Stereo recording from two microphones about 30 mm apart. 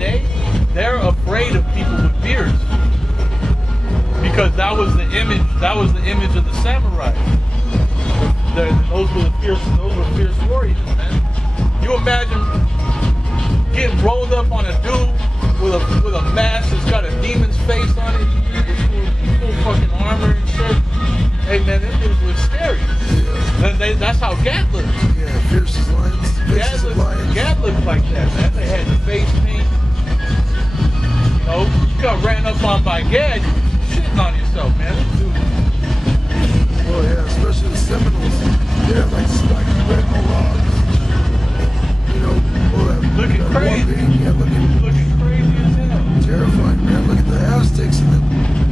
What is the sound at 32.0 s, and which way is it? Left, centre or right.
Speech, left.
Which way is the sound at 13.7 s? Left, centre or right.
Left.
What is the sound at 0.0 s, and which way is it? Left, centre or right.
Vehicle, left.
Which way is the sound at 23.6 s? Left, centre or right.
Left.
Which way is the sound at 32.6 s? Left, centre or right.
Left.